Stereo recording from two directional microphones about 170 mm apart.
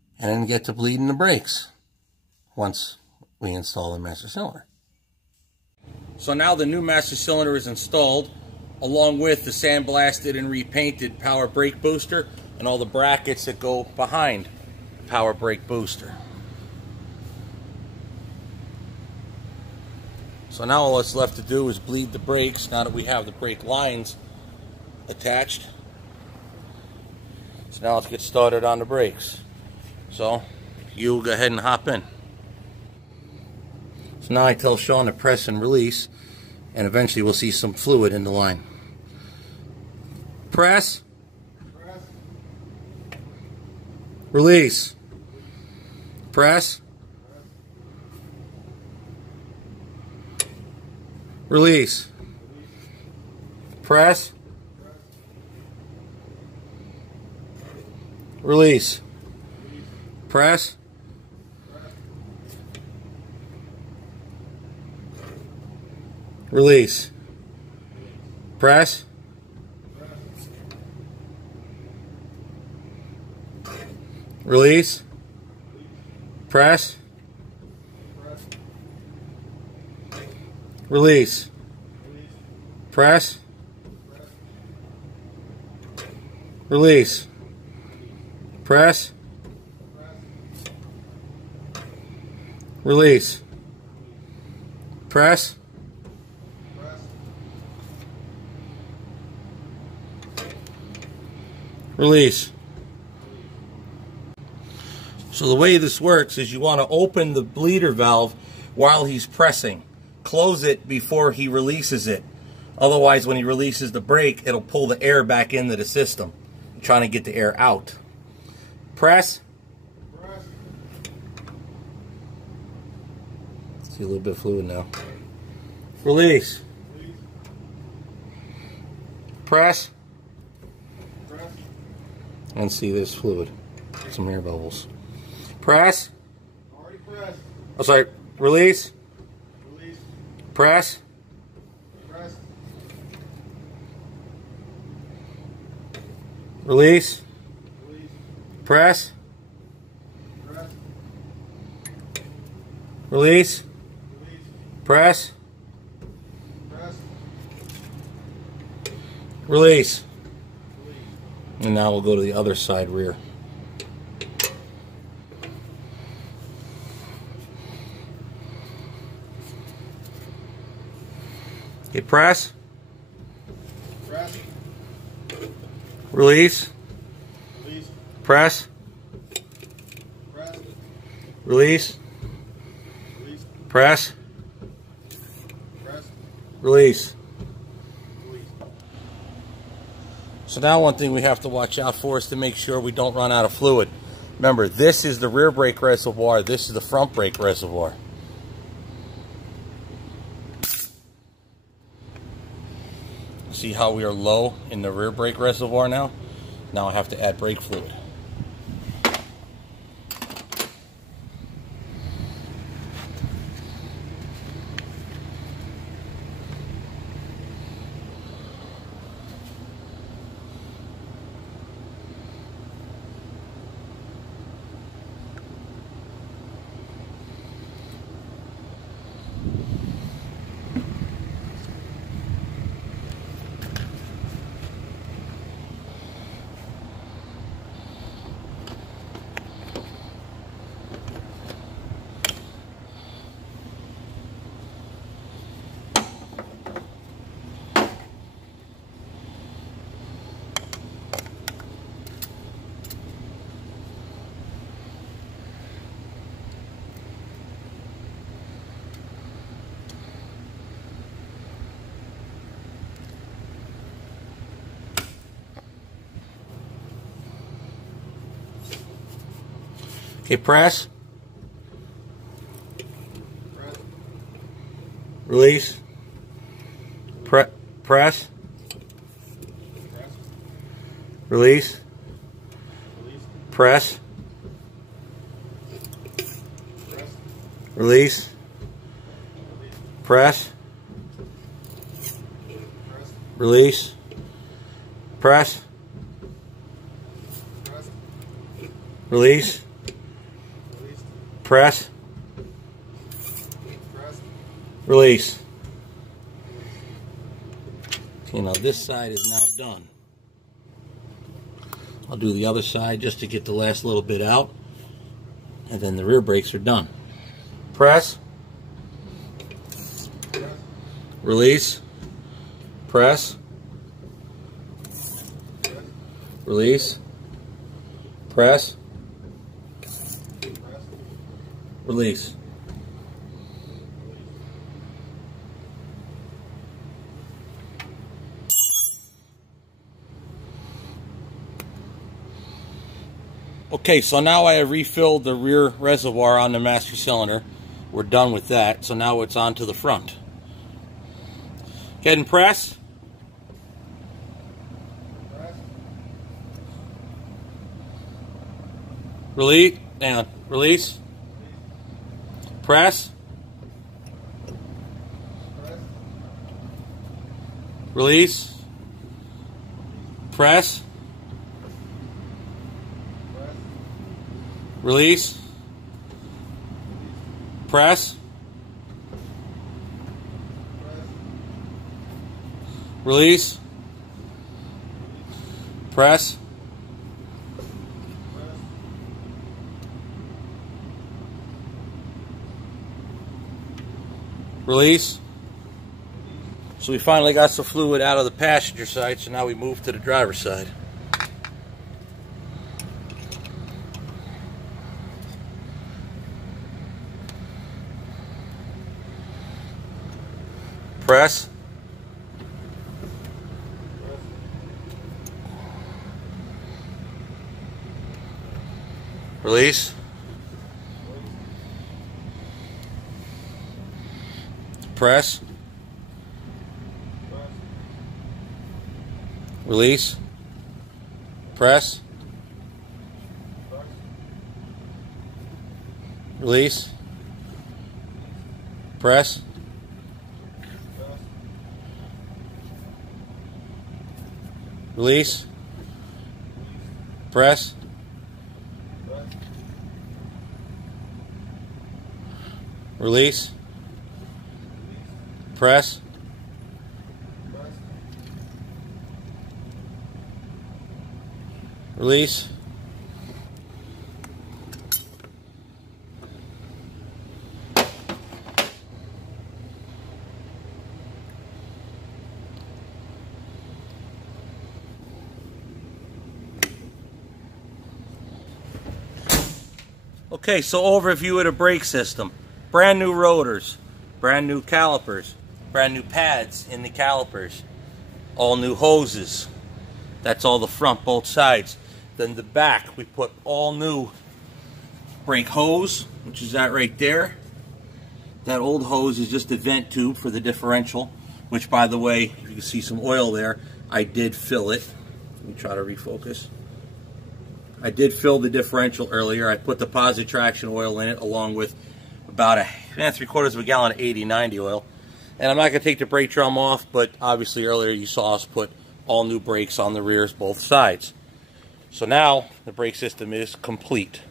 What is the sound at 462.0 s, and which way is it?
A man's voice, 30° right (ahead or behind).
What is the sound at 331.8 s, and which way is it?
A man's voice, 35° right (ahead or behind).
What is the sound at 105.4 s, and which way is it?
Speech, 75° right (ahead or behind).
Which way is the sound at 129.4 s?
35° right (ahead or behind).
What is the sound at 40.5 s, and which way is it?
Speech, 75° right (ahead or behind).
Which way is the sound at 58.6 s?
90° right.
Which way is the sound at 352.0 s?
35° left (ahead or behind).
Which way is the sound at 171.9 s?
10° left (ahead or behind).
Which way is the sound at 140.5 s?
40° right (ahead or behind).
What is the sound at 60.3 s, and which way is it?
Speech, 65° right (ahead or behind).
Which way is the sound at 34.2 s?
50° right (ahead or behind).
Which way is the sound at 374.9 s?
30° left (ahead or behind).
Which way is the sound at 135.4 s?
40° right (ahead or behind).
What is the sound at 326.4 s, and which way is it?
Speech, 30° right (ahead or behind).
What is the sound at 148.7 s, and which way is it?
A man's voice, 50° right (ahead or behind).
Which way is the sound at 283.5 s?
15° left (ahead or behind).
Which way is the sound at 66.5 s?
50° right (ahead or behind).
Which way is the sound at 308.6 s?
45° left (ahead or behind).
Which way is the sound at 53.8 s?
40° right (ahead or behind).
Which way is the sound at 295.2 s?
15° left (ahead or behind).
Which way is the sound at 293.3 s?
35° left (ahead or behind).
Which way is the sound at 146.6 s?
45° right (ahead or behind).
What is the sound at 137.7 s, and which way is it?
A man's voice, 45° right (ahead or behind).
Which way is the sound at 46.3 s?
75° right (ahead or behind).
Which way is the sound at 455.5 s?
30° right (ahead or behind).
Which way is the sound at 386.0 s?
30° left (ahead or behind).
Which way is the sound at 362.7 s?
30° left (ahead or behind).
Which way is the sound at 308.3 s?
25° left (ahead or behind).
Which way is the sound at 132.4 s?
35° right (ahead or behind).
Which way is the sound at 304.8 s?
10° left (ahead or behind).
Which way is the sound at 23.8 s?
40° left (ahead or behind).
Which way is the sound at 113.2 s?
45° right (ahead or behind).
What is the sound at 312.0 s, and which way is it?
Speech, 30° left (ahead or behind).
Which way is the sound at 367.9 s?
25° left (ahead or behind).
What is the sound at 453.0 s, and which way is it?
A man's voice, 30° right (ahead or behind).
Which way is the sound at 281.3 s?
20° left (ahead or behind).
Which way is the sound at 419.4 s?
5° right (ahead or behind).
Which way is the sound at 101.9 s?
55° right (ahead or behind).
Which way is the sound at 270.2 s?
25° left (ahead or behind).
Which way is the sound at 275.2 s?
15° left (ahead or behind).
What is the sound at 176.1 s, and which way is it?
Speech, 10° left (ahead or behind).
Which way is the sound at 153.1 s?
45° right (ahead or behind).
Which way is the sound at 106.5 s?
45° right (ahead or behind).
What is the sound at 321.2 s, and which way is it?
A man's voice, 40° right (ahead or behind).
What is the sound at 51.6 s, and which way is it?
A man's voice, 70° right (ahead or behind).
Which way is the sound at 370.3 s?
30° left (ahead or behind).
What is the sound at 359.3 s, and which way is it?
Speech, 35° left (ahead or behind).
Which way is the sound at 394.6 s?
30° left (ahead or behind).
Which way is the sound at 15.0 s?
5° right (ahead or behind).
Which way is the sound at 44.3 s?
65° right (ahead or behind).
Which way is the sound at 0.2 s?
25° right (ahead or behind).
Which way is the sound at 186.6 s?
10° left (ahead or behind).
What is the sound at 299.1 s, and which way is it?
Speech, 15° left (ahead or behind).